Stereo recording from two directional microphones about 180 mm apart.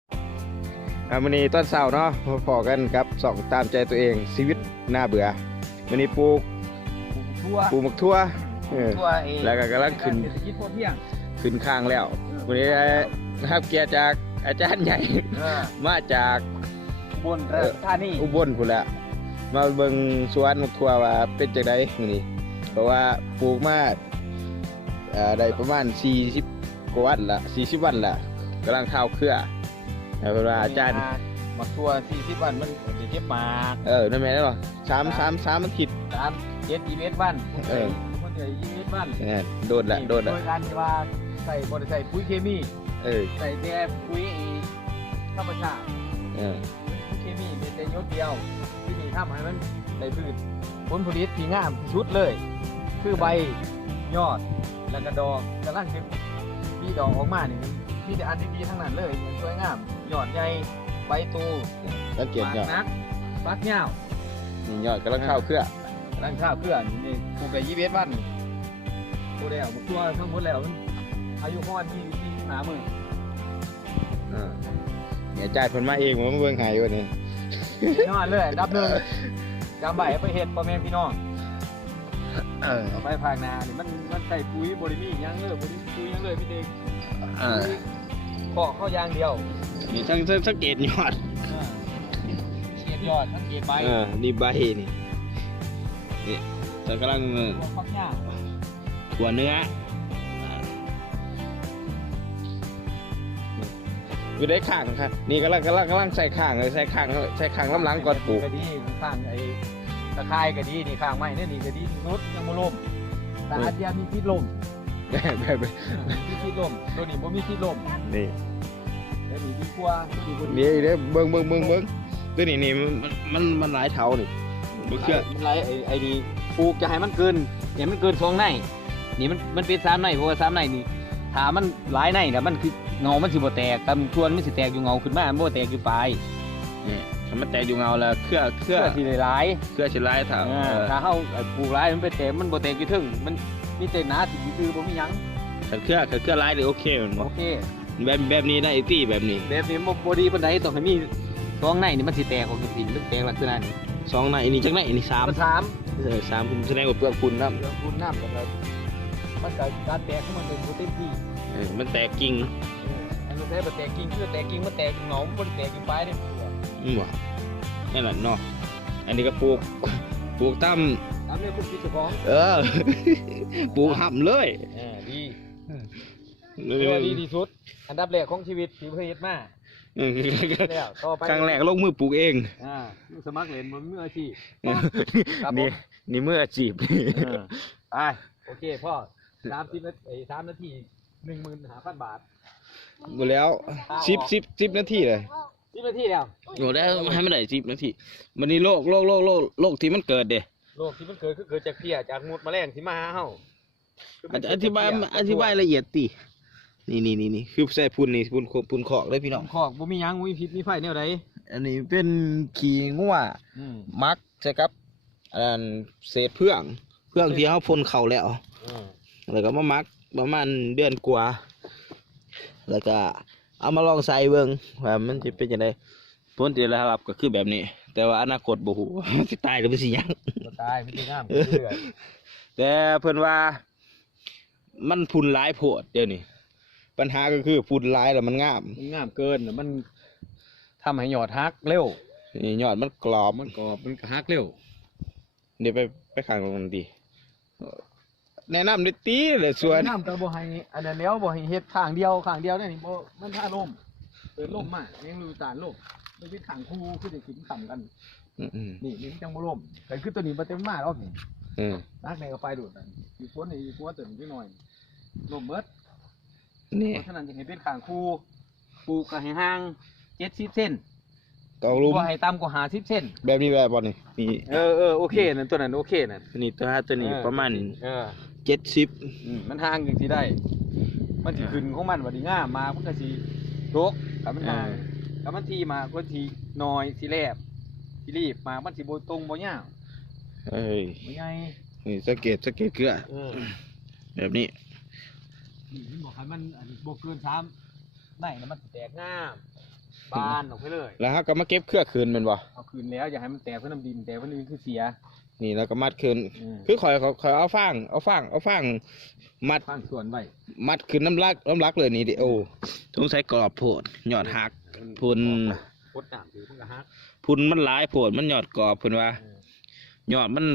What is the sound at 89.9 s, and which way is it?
Speech, 40° right (ahead or behind).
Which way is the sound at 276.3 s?
25° right (ahead or behind).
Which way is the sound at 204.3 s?
35° right (ahead or behind).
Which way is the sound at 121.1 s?
35° right (ahead or behind).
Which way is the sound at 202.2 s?
10° right (ahead or behind).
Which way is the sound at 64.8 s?
20° right (ahead or behind).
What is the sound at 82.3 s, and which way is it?
Music, 25° right (ahead or behind).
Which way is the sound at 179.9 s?
30° right (ahead or behind).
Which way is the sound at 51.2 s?
25° right (ahead or behind).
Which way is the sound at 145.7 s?
30° right (ahead or behind).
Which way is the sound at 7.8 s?
10° right (ahead or behind).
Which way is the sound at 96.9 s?
40° right (ahead or behind).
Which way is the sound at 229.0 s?
35° right (ahead or behind).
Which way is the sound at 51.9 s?
5° right (ahead or behind).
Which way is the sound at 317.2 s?
45° right (ahead or behind).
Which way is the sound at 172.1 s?
30° right (ahead or behind).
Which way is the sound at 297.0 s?
45° left (ahead or behind).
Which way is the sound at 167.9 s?
35° right (ahead or behind).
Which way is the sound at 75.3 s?
20° right (ahead or behind).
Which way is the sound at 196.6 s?
55° right (ahead or behind).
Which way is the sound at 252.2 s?
30° right (ahead or behind).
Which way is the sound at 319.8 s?
65° right (ahead or behind).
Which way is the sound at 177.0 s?
35° left (ahead or behind).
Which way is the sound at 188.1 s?
25° right (ahead or behind).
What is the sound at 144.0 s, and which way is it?
Speech, 25° left (ahead or behind).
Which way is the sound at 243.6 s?
90° right.